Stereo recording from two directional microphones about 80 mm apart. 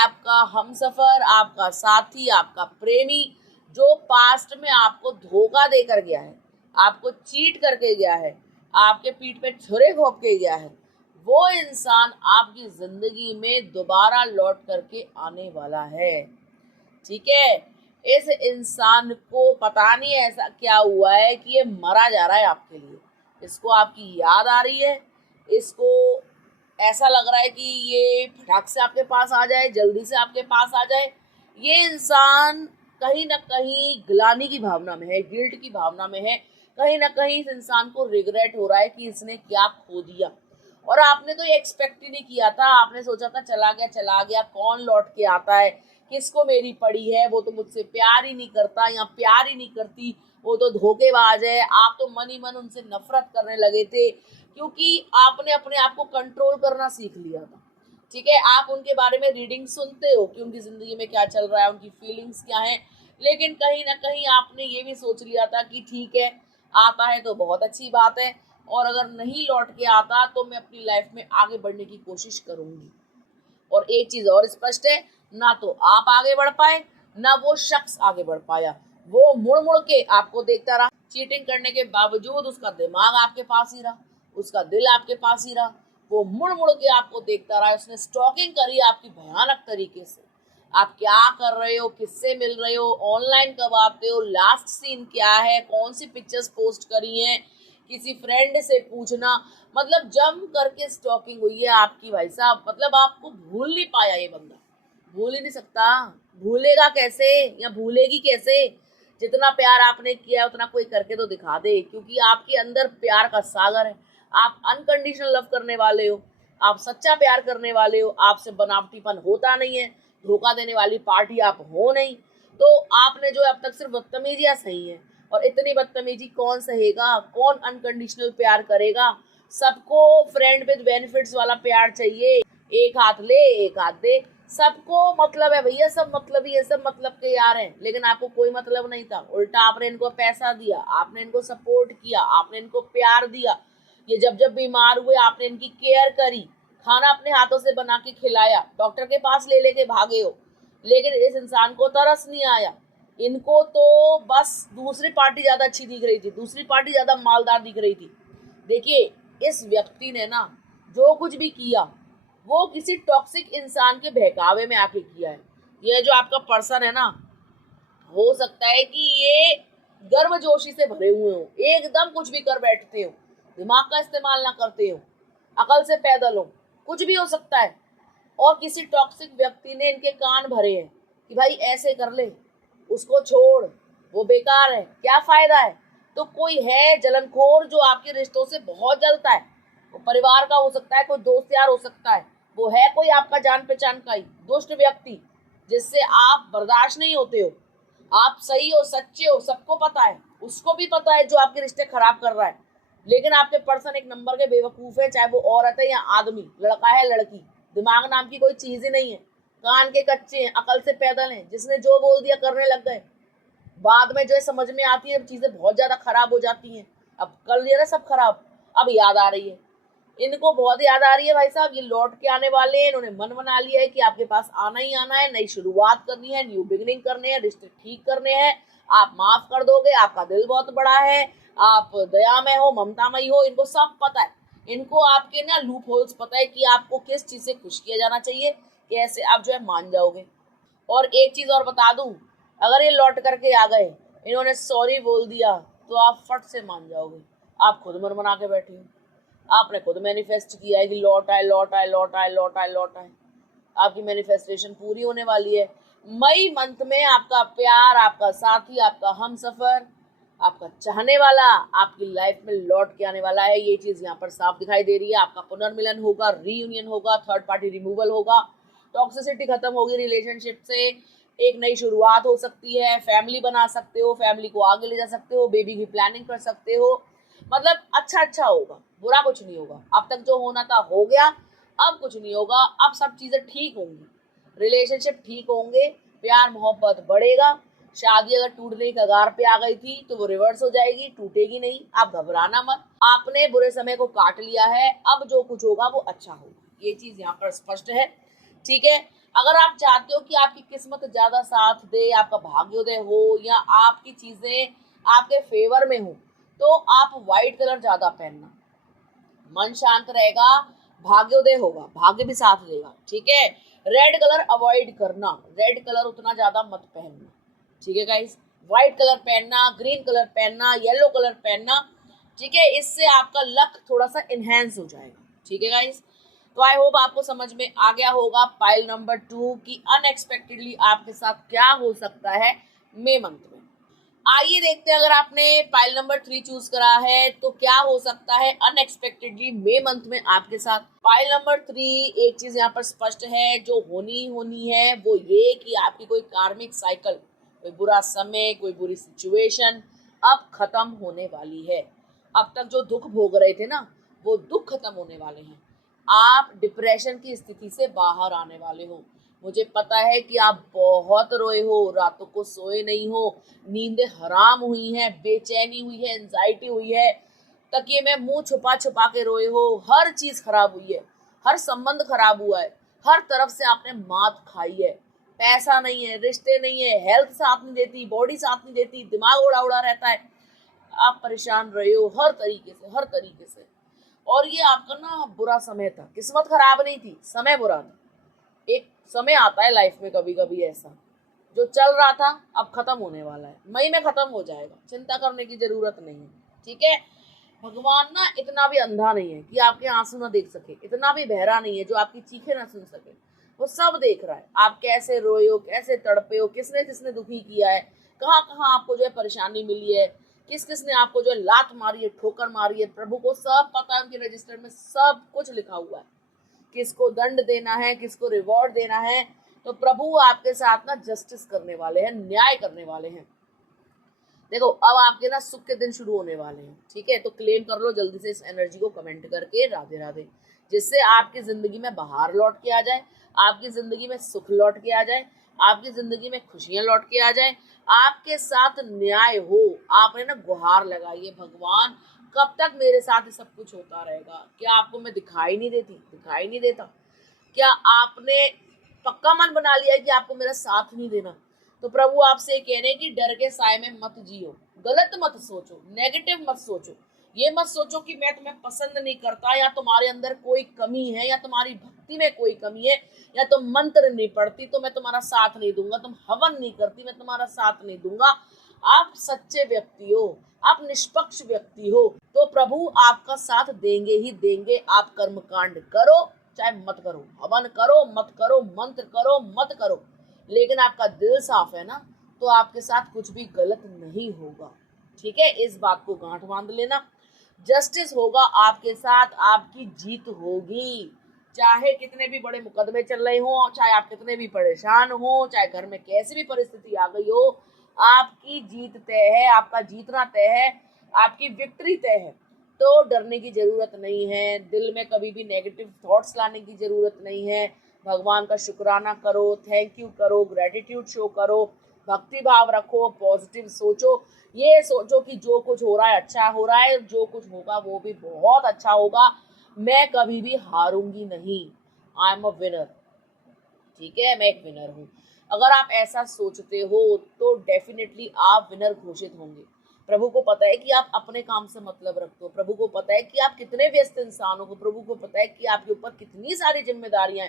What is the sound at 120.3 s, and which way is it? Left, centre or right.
Speech, right.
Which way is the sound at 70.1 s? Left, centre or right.
Right.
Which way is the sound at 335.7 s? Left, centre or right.
Right.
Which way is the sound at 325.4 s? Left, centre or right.
Right.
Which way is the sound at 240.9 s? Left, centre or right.
Right.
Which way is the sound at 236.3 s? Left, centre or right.
Right.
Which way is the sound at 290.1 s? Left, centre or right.
Right.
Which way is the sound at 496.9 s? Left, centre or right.
Right.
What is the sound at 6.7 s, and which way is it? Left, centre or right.
A woman's voice, right.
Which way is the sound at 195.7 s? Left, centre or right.
Right.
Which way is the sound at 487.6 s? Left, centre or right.
Right.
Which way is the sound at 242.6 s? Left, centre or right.
Right.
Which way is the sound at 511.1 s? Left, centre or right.
Right.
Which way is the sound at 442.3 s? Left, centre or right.
Right.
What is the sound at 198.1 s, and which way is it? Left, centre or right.
A woman's voice, right.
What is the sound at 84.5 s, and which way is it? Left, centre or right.
Speech, right.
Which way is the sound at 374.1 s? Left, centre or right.
Right.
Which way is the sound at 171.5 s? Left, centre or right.
Right.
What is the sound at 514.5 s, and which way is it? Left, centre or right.
Speech, right.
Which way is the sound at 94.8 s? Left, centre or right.
Right.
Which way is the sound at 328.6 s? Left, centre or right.
Right.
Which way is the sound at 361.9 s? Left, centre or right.
Right.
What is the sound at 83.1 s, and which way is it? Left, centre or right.
A woman's voice, right.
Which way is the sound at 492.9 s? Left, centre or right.
Right.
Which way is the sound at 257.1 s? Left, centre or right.
Right.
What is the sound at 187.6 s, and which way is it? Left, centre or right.
Speech, right.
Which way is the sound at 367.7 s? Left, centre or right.
Right.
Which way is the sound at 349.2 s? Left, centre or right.
Right.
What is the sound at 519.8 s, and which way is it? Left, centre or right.
Speech, right.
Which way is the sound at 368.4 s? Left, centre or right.
Right.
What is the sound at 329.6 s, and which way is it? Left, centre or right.
A woman's voice, right.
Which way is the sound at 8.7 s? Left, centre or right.
Right.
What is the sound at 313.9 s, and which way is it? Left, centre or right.
Speech, right.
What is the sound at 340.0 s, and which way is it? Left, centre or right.
A woman's voice, right.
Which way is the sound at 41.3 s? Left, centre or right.
Right.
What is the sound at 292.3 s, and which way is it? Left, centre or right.
A woman's voice, right.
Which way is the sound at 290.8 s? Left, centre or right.
Right.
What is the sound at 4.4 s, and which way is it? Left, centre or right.
A woman's voice, right.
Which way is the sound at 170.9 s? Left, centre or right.
Right.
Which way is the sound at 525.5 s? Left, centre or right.
Right.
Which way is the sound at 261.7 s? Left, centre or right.
Right.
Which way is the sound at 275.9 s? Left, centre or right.
Right.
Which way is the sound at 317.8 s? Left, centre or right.
Right.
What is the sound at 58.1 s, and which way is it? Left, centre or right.
A woman's voice, right.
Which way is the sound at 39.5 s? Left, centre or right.
Right.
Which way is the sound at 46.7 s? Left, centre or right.
Right.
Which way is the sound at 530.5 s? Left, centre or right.
Right.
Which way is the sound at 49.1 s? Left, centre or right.
Right.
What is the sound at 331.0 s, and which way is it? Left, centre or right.
Speech, right.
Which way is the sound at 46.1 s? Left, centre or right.
Right.